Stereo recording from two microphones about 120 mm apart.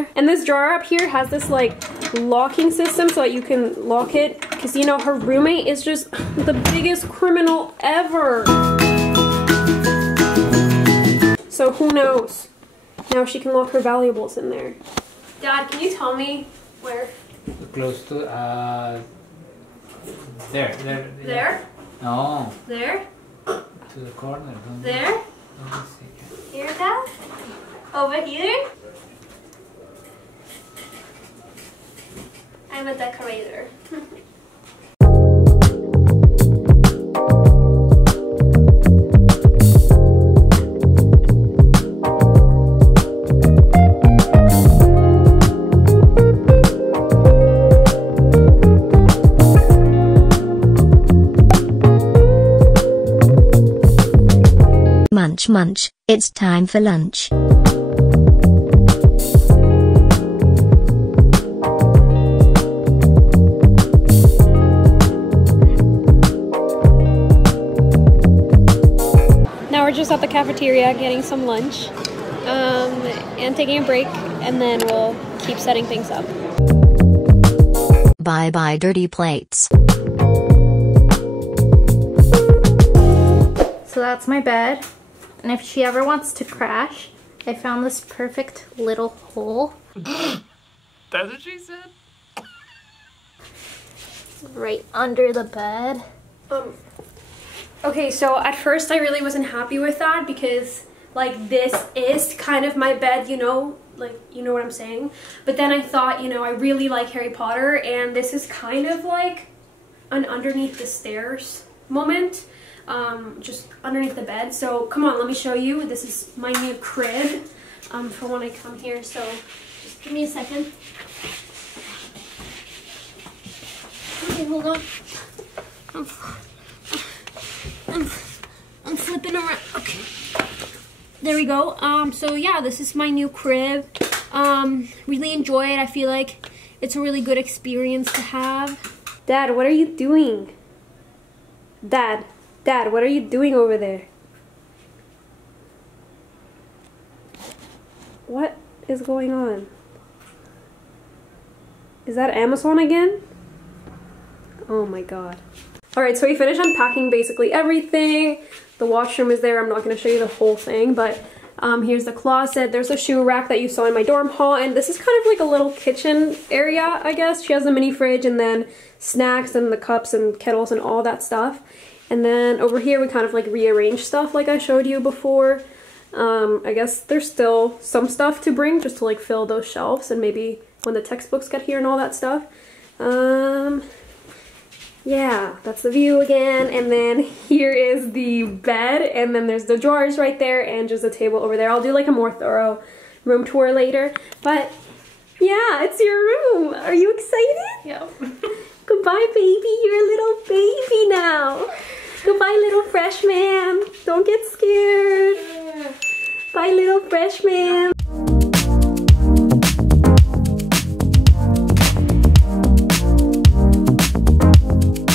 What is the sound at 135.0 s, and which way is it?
Speech, 15° right (ahead or behind).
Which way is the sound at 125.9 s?
5° left (ahead or behind).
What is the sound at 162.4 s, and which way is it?
Speech, 5° left (ahead or behind).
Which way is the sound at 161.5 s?
15° left (ahead or behind).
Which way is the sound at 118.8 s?
Centre (ahead or behind).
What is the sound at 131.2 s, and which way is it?
Speech, 15° right (ahead or behind).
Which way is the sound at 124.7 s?
15° right (ahead or behind).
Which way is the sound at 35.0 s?
Centre (ahead or behind).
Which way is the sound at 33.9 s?
5° left (ahead or behind).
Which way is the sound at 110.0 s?
20° right (ahead or behind).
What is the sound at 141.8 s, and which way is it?
Speech, centre (ahead or behind).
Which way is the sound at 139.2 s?
Centre (ahead or behind).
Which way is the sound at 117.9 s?
10° right (ahead or behind).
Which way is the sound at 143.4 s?
Centre (ahead or behind).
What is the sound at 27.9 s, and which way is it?
A woman's voice, centre (ahead or behind).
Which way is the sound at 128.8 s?
15° right (ahead or behind).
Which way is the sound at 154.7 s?
Centre (ahead or behind).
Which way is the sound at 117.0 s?
35° right (ahead or behind).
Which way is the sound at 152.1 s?
Centre (ahead or behind).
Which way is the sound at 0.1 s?
5° left (ahead or behind).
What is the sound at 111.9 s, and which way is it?
Speech, 10° right (ahead or behind).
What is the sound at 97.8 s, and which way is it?
A woman's voice, 10° right (ahead or behind).